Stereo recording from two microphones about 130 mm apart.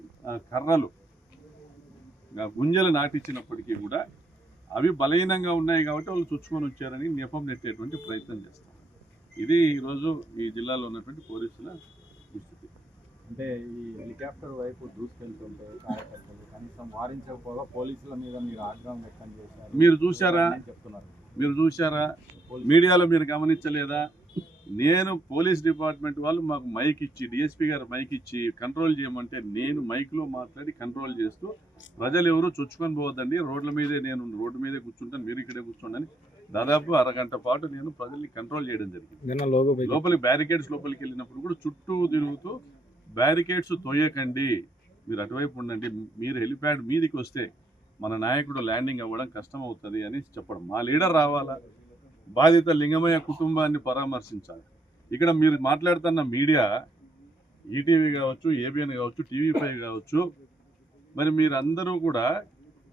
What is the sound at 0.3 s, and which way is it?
Speech, 20° left (ahead or behind).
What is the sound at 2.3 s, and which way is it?
Speech, 30° left (ahead or behind).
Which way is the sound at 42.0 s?
30° left (ahead or behind).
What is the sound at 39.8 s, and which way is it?
A man's voice, 25° left (ahead or behind).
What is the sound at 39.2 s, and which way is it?
Speech, 70° left (ahead or behind).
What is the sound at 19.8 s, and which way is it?
Speech, 20° left (ahead or behind).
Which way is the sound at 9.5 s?
25° left (ahead or behind).